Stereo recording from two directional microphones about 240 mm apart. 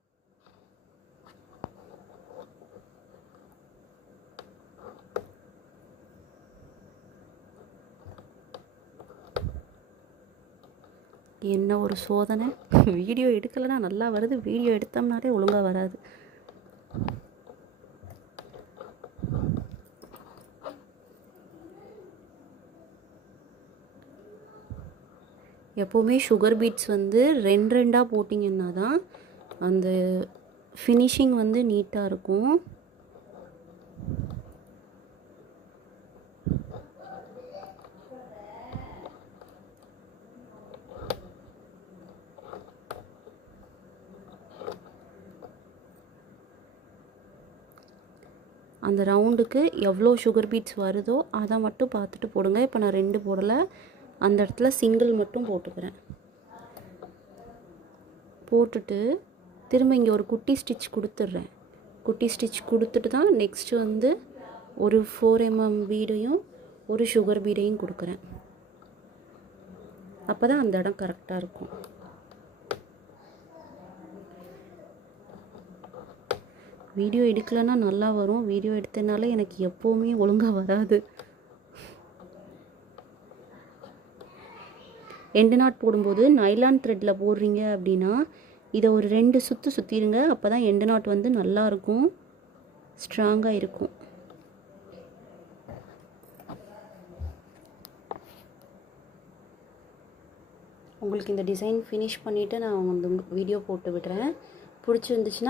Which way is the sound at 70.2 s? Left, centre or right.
Right.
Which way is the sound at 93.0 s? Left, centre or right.
Right.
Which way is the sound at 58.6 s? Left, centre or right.
Right.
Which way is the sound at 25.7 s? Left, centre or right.
Right.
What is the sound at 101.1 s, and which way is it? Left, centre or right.
Speech, centre.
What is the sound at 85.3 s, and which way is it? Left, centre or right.
Speech, right.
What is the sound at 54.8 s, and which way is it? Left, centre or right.
Speech, right.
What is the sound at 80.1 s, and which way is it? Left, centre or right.
Speech, right.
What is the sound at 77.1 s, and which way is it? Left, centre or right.
Speech, right.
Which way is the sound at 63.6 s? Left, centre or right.
Right.